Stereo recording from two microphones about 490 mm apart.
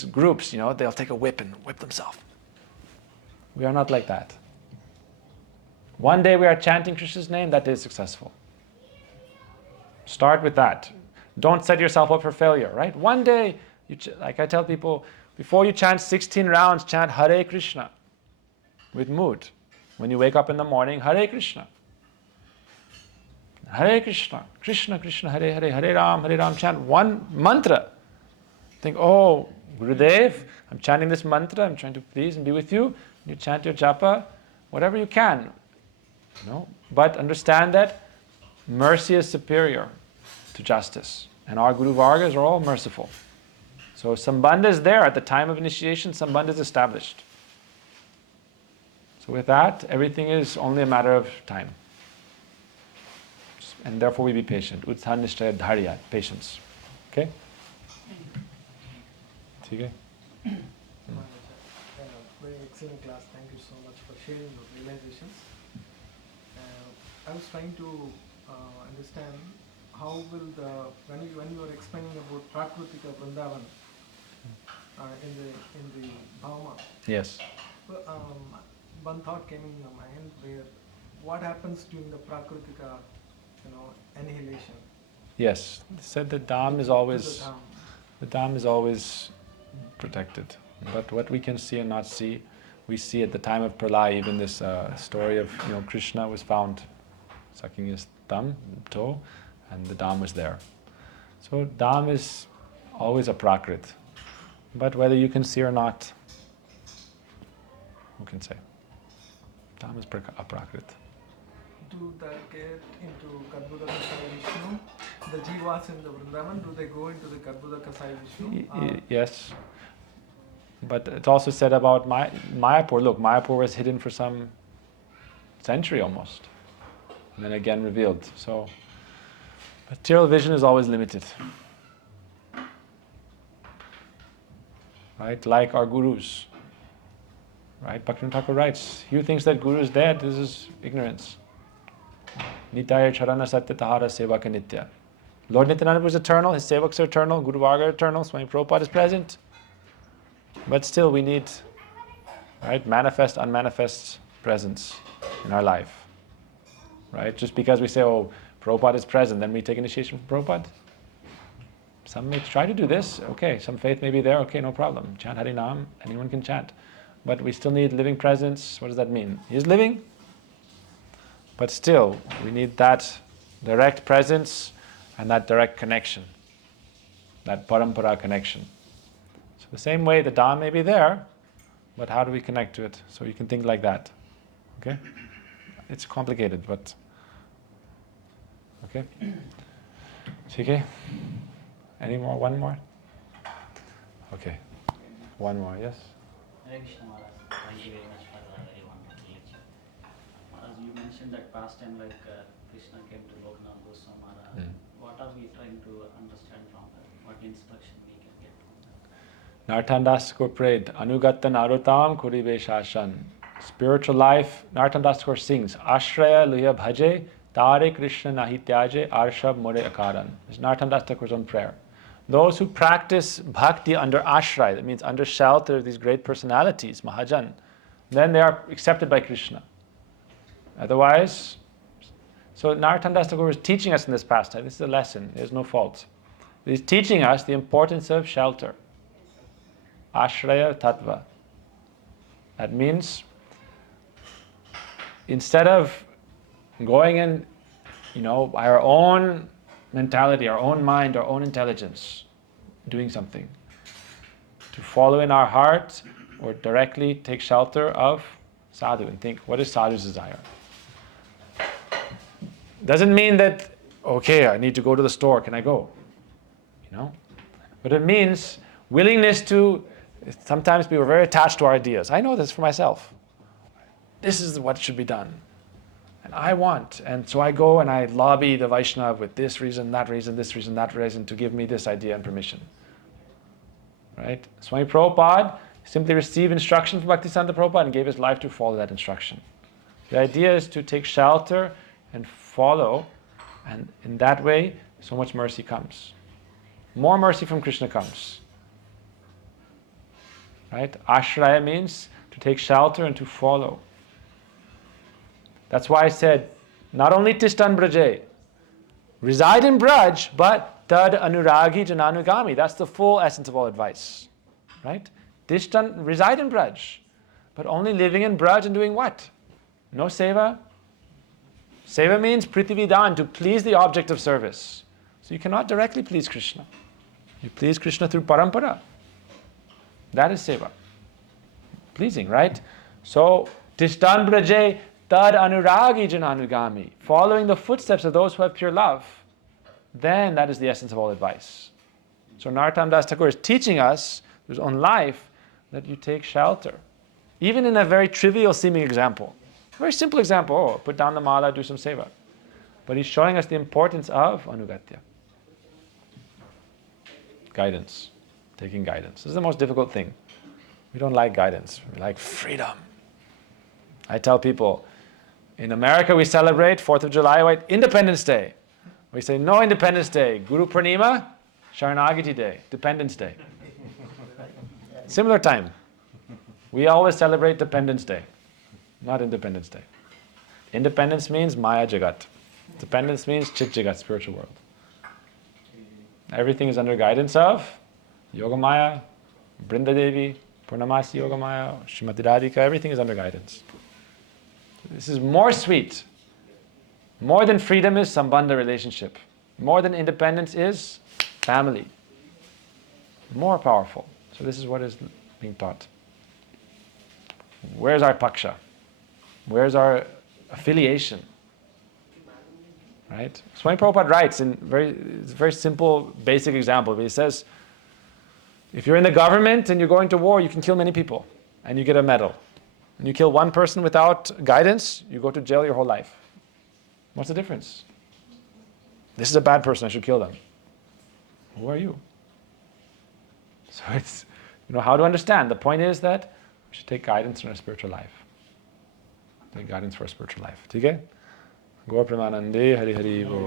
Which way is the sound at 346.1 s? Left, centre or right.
Right.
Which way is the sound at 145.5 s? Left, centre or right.
Right.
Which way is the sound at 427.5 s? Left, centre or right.
Right.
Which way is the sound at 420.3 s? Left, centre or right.
Right.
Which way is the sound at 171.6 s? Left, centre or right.
Right.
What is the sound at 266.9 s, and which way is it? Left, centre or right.
Speech, right.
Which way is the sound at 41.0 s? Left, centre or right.
Right.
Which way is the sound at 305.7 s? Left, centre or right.
Right.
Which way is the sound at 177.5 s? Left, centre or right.
Right.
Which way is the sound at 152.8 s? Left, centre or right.
Right.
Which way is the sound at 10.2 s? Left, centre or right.
Right.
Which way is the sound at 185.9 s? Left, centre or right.
Right.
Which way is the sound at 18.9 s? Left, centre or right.
Right.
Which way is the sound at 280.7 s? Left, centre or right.
Right.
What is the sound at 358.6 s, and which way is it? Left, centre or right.
A man's voice, right.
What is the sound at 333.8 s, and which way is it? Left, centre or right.
A man's voice, right.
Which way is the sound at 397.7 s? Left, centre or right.
Right.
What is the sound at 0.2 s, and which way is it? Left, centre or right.
Speech, right.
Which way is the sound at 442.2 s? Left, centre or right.
Right.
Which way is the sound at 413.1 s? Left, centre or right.
Right.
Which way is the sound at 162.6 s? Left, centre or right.
Right.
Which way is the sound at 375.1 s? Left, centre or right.
Right.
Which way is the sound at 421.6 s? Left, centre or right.
Right.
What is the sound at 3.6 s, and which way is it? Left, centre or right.
Speech, right.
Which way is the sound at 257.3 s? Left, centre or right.
Right.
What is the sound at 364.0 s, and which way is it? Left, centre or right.
Speech, right.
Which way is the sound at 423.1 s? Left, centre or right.
Right.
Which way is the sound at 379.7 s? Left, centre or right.
Right.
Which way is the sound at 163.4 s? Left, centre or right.
Right.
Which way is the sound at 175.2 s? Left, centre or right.
Right.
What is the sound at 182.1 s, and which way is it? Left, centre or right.
Speech, right.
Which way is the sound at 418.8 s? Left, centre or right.
Right.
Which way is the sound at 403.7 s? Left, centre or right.
Right.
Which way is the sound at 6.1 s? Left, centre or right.
Right.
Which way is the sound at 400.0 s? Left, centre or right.
Right.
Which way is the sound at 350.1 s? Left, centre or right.
Right.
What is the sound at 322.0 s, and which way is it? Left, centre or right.
Speech, right.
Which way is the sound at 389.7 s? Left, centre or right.
Right.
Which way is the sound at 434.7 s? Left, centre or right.
Right.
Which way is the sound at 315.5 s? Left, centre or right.
Right.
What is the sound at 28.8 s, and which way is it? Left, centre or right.
Speech, right.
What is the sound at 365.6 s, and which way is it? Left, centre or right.
A man's voice, right.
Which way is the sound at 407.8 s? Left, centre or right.
Right.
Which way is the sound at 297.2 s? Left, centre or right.
Right.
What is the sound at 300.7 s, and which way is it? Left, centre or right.
Speech, right.